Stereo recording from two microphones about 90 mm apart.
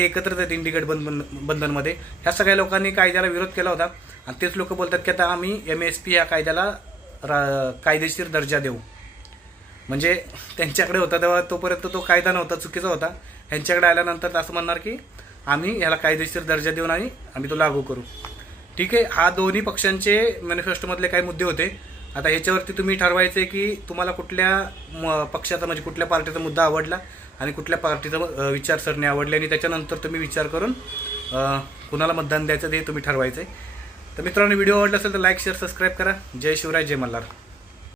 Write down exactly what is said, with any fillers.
एकत्रित दिंडीगड बंधन बंधनमध्ये ह्या सगळ्या लोकांनी कायद्याला विरोध केला होता आणि तेच लोक बोलतात की आता आम्ही एम एस पी या कायद्याला कायदेशीर दर्जा देऊ. म्हणजे त्यांच्याकडे होता तेव्हा तोपर्यंत तो कायदा नव्हता, चुकीचा होता. ह्यांच्याकडे आल्यानंतर असं म्हणणार की आम्ही ह्याला कायदेशीर दर्जा देऊन आणि आम्ही तो लागू करू. ठीक आहे, हा दोन्ही पक्षांचे मॅनिफेस्टोमधले काही मुद्दे होते. आता ह्याच्यावरती तुम्ही ठरवायचे की तुम्हाला कुठल्या पक्षाचा म्हणजे कुठल्या पार्टीचा मुद्दा आवडला आणि कुठल्या पार्टीचा विचारसरणी आवडली आणि त्याच्यानंतर तुम्ही विचार करून कुणाला मतदान द्यायचं ते तुम्ही ठरवायचं आहे. तर मित्रांनो, व्हिडिओ आवडला असेल तर लाईक शेअर सबस्क्राईब करा. जय शिवराय, जय मल्हार.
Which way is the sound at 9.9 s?
15° left (ahead or behind).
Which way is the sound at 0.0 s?
20° left (ahead or behind).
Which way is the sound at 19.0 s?
20° left (ahead or behind).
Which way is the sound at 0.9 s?
25° left (ahead or behind).